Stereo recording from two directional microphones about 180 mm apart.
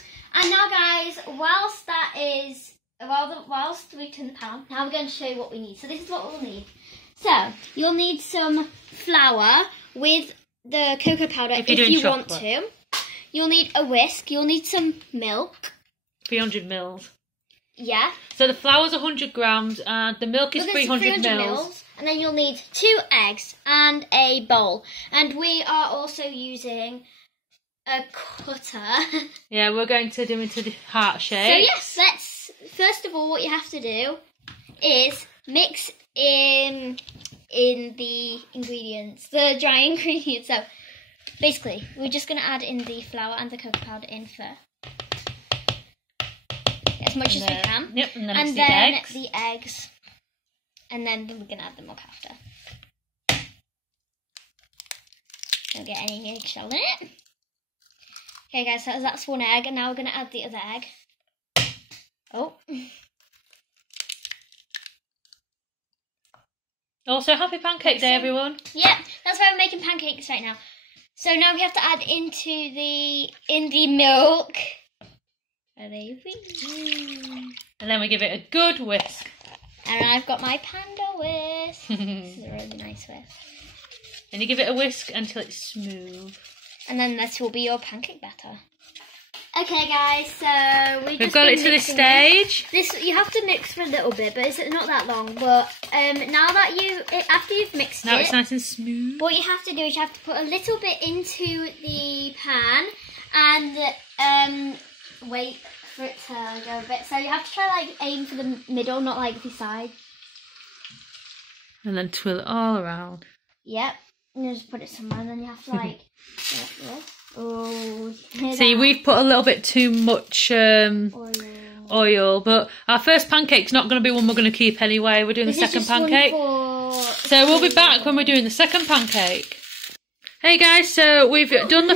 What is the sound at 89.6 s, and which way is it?
A child's voice, 25° left (ahead or behind).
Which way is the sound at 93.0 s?
55° left (ahead or behind).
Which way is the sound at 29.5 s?
10° left (ahead or behind).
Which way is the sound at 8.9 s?
65° left (ahead or behind).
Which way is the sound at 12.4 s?
45° left (ahead or behind).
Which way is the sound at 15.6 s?
45° left (ahead or behind).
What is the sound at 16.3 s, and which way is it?
Speech, 10° left (ahead or behind).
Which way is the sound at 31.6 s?
60° left (ahead or behind).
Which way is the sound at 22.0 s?
75° left (ahead or behind).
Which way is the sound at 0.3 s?
35° left (ahead or behind).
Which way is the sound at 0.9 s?
15° left (ahead or behind).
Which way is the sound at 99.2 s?
45° left (ahead or behind).